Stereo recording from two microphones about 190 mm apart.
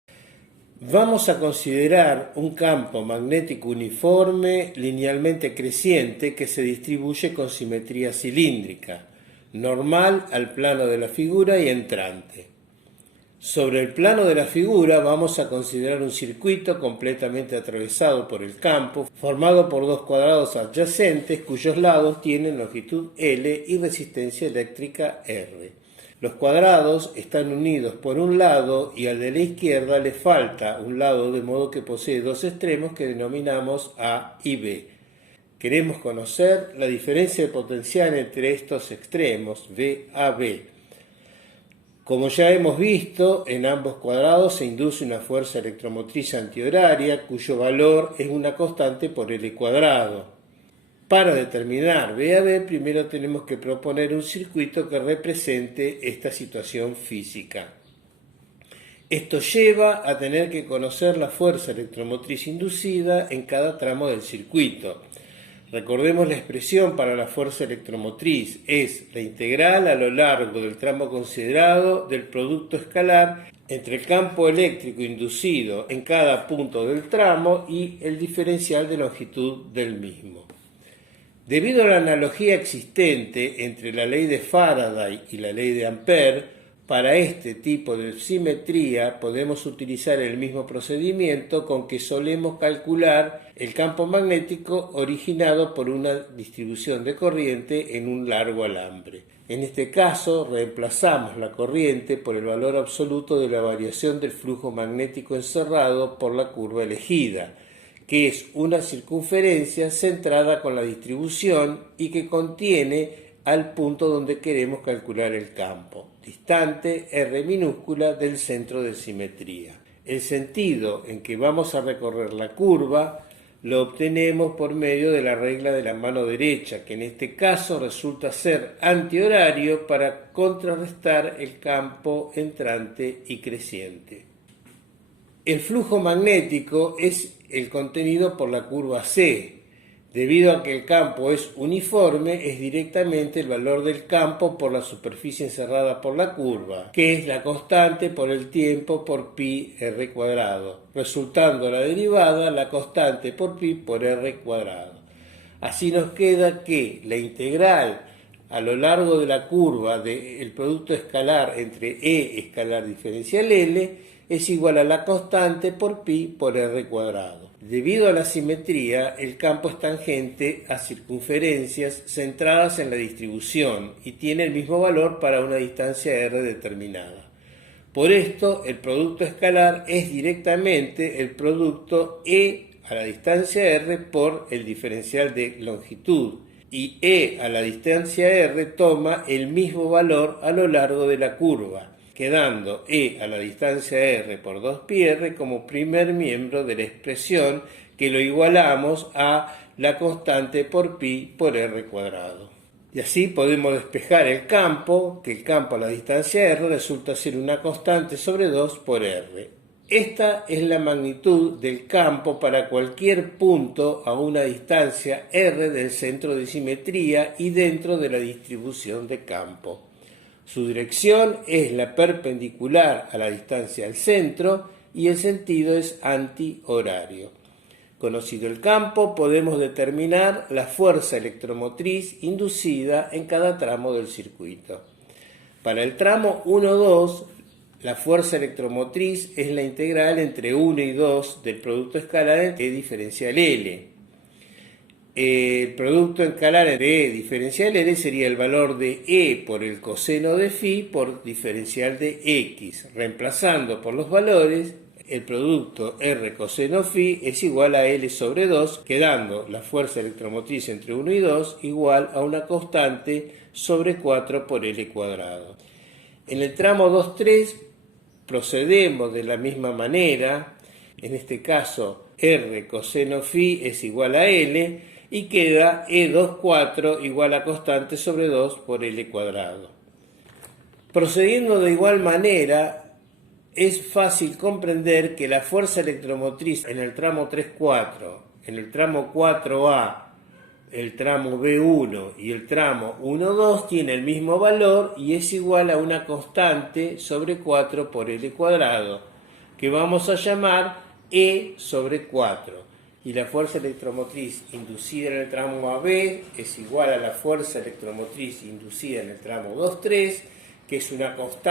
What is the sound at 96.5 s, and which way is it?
Speech, 35° right (ahead or behind).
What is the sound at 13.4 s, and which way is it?
Speech, 35° right (ahead or behind).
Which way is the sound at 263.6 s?
30° right (ahead or behind).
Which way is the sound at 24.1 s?
40° right (ahead or behind).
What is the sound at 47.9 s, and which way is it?
Speech, 35° right (ahead or behind).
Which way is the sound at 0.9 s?
40° right (ahead or behind).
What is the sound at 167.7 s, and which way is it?
Speech, 35° right (ahead or behind).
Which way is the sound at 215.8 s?
35° right (ahead or behind).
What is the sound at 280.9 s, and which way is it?
Speech, 35° right (ahead or behind).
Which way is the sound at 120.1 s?
35° right (ahead or behind).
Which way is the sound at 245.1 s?
40° right (ahead or behind).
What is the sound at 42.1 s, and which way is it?
Speech, 35° right (ahead or behind).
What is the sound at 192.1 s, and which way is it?
Speech, 35° right (ahead or behind).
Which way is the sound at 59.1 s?
40° right (ahead or behind).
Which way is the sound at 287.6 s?
35° right (ahead or behind).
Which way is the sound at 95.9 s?
35° right (ahead or behind).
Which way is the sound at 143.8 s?
35° right (ahead or behind).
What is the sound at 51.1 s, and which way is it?
Speech, 35° right (ahead or behind).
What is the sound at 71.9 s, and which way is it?
A man's voice, 40° right (ahead or behind).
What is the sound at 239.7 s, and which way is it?
Speech, 40° right (ahead or behind).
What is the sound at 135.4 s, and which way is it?
Speech, 35° right (ahead or behind).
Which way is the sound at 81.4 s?
40° right (ahead or behind).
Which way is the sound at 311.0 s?
45° right (ahead or behind).